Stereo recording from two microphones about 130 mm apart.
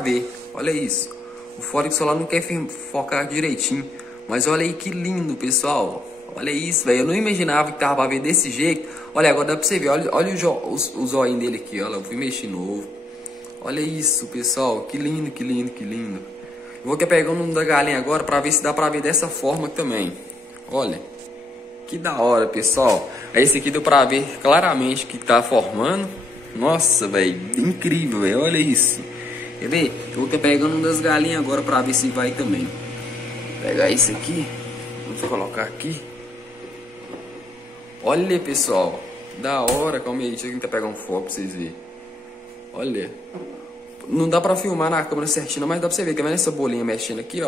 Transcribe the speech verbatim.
ver, olha isso. O Fórico Solar não quer focar direitinho, mas olha aí que lindo, pessoal. Olha isso, velho. Eu não imaginava que tava pra ver desse jeito. Olha, agora dá pra você ver. Olha, olha o, o, o zóio dele aqui, olha. Eu fui mexer de novo. Olha isso, pessoal. Que lindo, que lindo, que lindo. Eu vou aqui pegar o nome da galinha agora pra ver se dá pra ver dessa forma também. Olha. Que da hora, pessoal. Esse aqui deu pra ver claramente que tá formando. Nossa, velho. Incrível, velho. Olha isso. Quer ver? Eu vou aqui pegando uma das galinhas agora pra ver se vai também. Vou pegar esse aqui. Vou colocar aqui. Olha, pessoal. Da hora. Calma aí. Deixa eu tentar pegar um foco pra vocês verem. Olha. Não dá pra filmar na câmera certinha, mas dá pra você ver. Tá vendo essa bolinha mexendo aqui, ó?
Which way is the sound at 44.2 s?
5° left (ahead or behind).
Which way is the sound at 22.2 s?
30° right (ahead or behind).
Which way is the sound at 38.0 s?
5° right (ahead or behind).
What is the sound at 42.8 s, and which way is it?
A man's voice, 15° right (ahead or behind).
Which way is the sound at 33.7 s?
10° left (ahead or behind).